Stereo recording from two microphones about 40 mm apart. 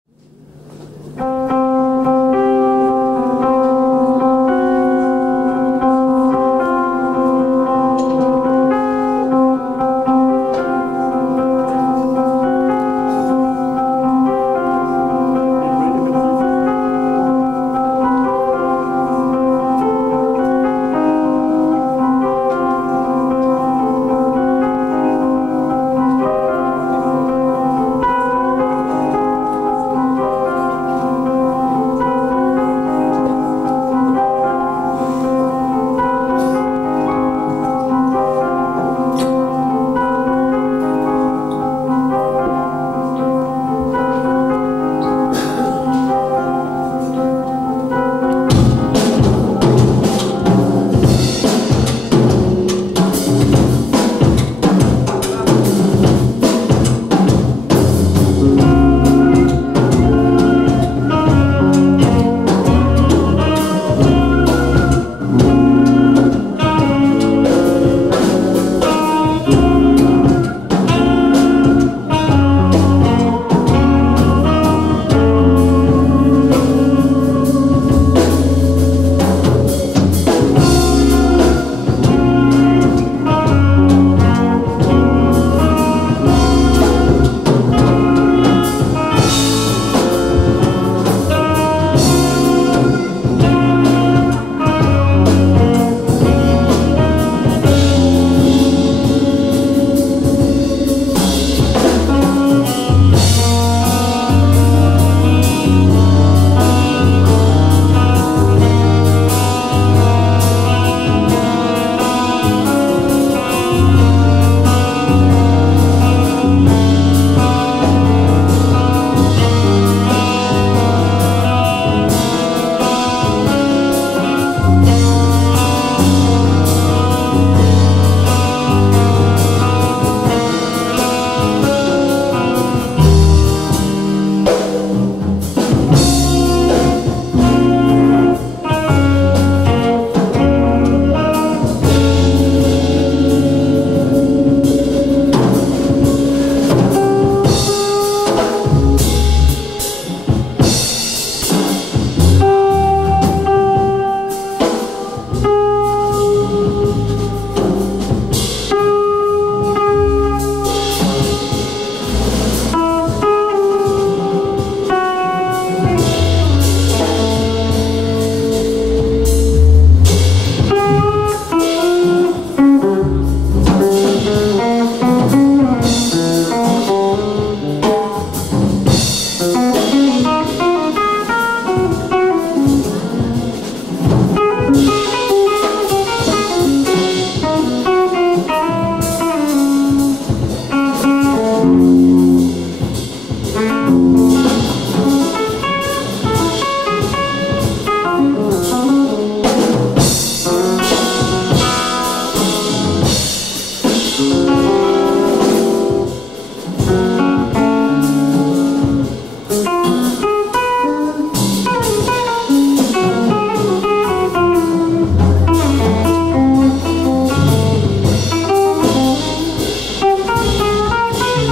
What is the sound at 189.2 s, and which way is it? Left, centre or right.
Music, centre.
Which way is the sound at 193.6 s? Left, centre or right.
Centre.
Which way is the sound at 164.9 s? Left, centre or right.
Centre.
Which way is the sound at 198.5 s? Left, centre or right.
Centre.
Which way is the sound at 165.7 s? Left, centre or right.
Centre.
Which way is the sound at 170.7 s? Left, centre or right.
Centre.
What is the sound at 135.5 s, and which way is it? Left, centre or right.
Music, centre.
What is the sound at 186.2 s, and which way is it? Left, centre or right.
Music, centre.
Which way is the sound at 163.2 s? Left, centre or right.
Centre.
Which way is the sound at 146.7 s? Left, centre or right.
Centre.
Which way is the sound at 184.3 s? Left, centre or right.
Centre.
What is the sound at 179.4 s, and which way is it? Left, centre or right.
Music, centre.